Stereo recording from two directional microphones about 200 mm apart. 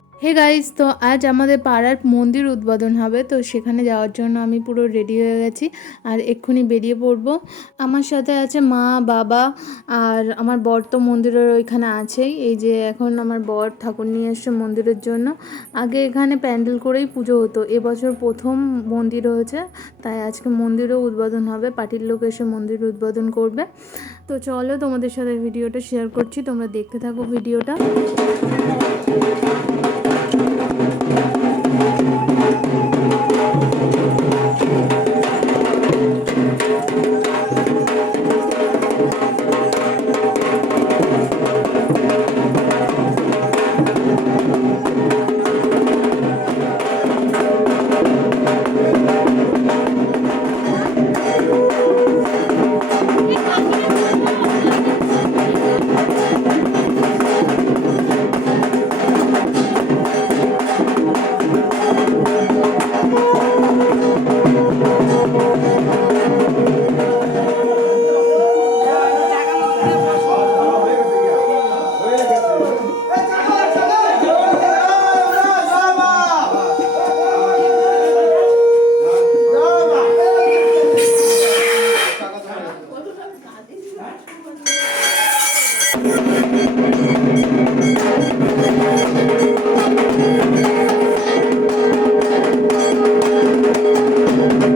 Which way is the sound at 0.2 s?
45° left (ahead or behind).